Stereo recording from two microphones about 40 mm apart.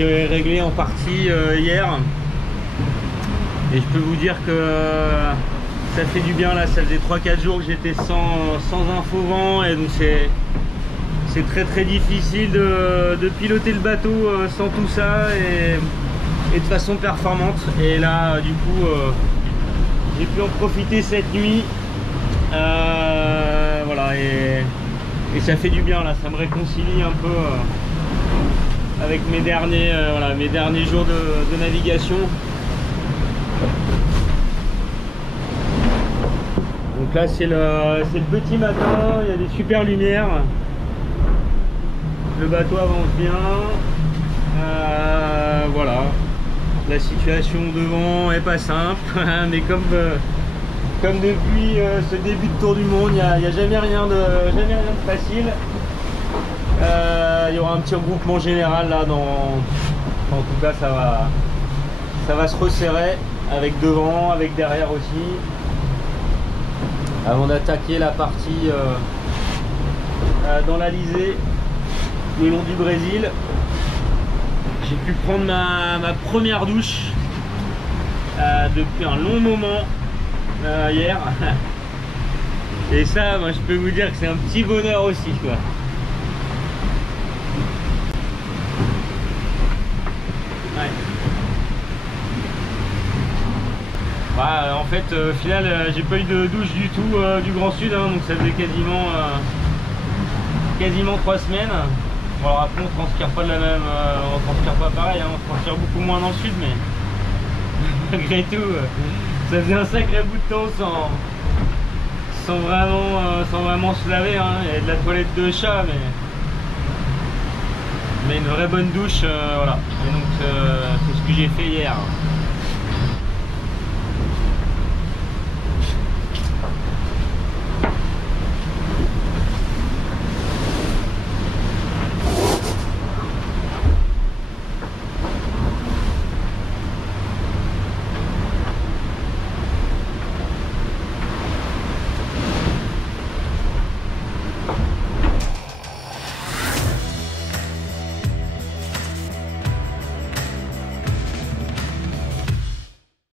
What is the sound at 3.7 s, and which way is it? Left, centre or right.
Speech, centre.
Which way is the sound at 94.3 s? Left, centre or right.
Right.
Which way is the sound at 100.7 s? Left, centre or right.
Right.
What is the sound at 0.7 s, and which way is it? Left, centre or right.
Speech, right.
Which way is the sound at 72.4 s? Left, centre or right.
Right.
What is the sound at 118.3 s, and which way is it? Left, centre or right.
Speech, right.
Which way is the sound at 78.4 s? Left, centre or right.
Centre.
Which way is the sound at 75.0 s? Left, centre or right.
Centre.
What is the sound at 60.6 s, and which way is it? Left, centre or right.
Speech, right.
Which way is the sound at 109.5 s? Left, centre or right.
Right.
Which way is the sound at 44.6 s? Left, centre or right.
Right.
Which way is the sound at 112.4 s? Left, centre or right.
Right.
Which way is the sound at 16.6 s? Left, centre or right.
Centre.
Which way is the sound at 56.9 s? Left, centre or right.
Centre.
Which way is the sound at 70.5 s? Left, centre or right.
Right.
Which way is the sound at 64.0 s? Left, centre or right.
Right.